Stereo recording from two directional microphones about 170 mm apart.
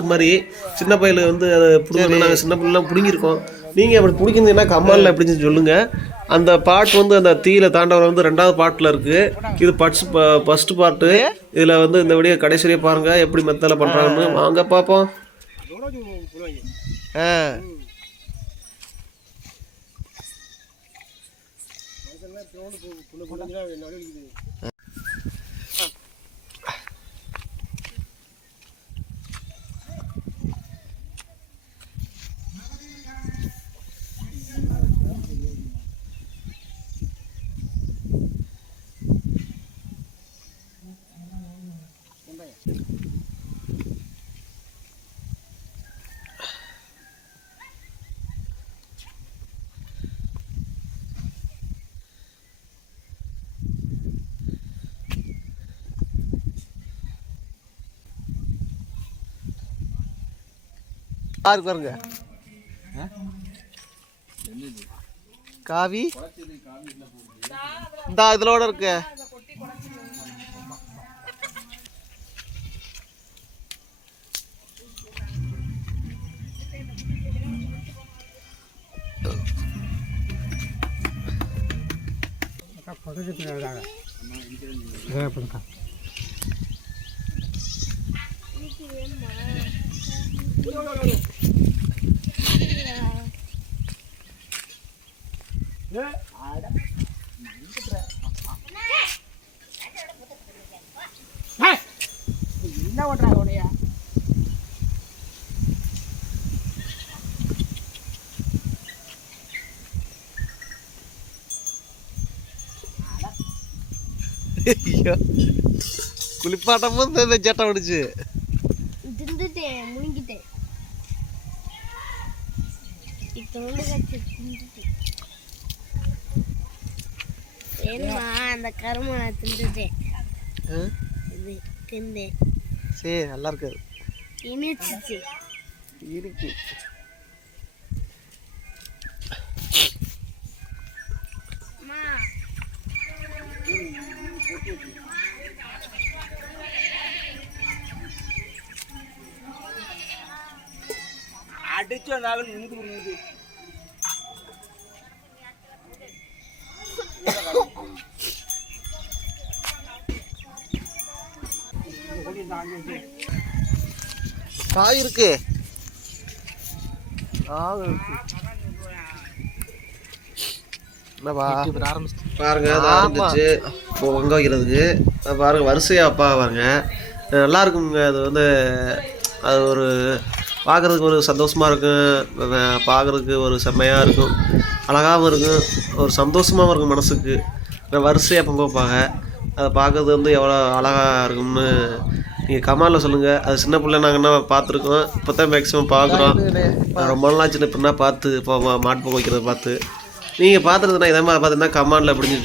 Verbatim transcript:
மாதிரி சின்ன பையில வந்து அதை பிடிக்கணும். நாங்கள் சின்ன பிள்ளைலாம் பிடிங்கிருக்கோம். நீங்கள் அப்படி பிடிக்கிறீங்கன்னா கம்மாலில் எப்படின்னு சொல்லுங்கள். அந்த பாட்டு வந்து அந்த தீயில தாண்டவர் வந்து ரெண்டாவது பாட்டில் இருக்குது. இது பட்ஸ் ஃபஸ்ட்டு பாட்டு. இதில் வந்து இந்த வீடியோ கடைசியே பாருங்கள் எப்படி மெத்தல பண்ணுறாங்கன்னு. வாங்க பார்ப்போம். ஆ பாரு பாருங்க காவி இந்த இதுலோட இருக்கு. என்ன ஓட்டுறாங்க உனையா? குளிப்பாட்டம் போது ஜட்டை முடிச்சு முழுங்கிட்டேன். அந்த கருமை திண்டுட்டேன். திண்டேன். சரி நல்லா இருக்காது. இனிச்சு இருக்கு. அடிச்ச நாள் நின்று நின்று காய் இருக்கு. பாருங்க ஆரம்பிச்சு பொங்க வைக்கிறதுக்கு பாருங்க வரிசையா அப்பா பாருங்க நல்லா இருக்குங்க. அது வந்து அது ஒரு பார்க்குறதுக்கு ஒரு சந்தோஷமாக இருக்கும். பார்க்குறதுக்கு ஒரு செம்மையாக இருக்கும். அழகாகவும் இருக்கும். ஒரு சந்தோஷமாகவும் இருக்கும் மனசுக்கு. வரிசையாக பொங்க வைப்பாங்க. அதை பார்க்குறது வந்து எவ்வளோ அழகாக இருக்கும்னு நீங்கள் கமாலில் சொல்லுங்கள். அது சின்ன பிள்ளை நாங்கள் என்ன பார்த்துருக்கோம். இப்போ தான் மேக்ஸிமம் பார்க்குறோம். ரொம்ப நாள் சின்ன பின்னா பார்த்து இப்போ மாட்டு பொங்க வைக்கிறத பார்த்து நீங்கள் பார்த்துருந்தா இதே மாதிரி பார்த்துருந்தா கமாலில் எப்படி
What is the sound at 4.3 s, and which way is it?
Speech, 35° left (ahead or behind).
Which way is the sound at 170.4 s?
5° left (ahead or behind).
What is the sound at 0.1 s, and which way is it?
A man's voice, centre (ahead or behind).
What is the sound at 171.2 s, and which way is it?
Speech, 5° right (ahead or behind).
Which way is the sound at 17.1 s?
Centre (ahead or behind).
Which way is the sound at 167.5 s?
5° right (ahead or behind).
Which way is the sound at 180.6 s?
5° right (ahead or behind).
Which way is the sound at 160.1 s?
75° left (ahead or behind).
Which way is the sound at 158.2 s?
15° left (ahead or behind).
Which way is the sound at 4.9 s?
Centre (ahead or behind).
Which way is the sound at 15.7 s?
40° left (ahead or behind).